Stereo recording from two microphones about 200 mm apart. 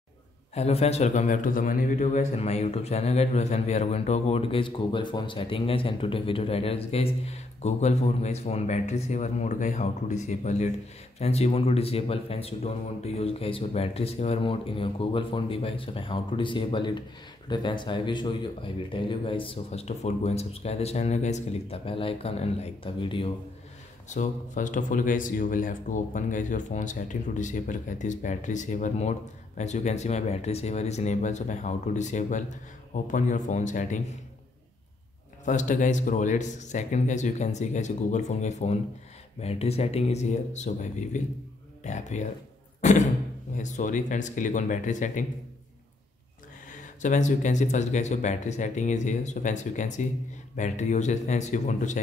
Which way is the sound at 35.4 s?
40° left (ahead or behind).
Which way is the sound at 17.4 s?
20° left (ahead or behind).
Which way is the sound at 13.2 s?
25° left (ahead or behind).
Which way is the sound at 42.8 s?
35° left (ahead or behind).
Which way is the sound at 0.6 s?
30° left (ahead or behind).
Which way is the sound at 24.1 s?
40° left (ahead or behind).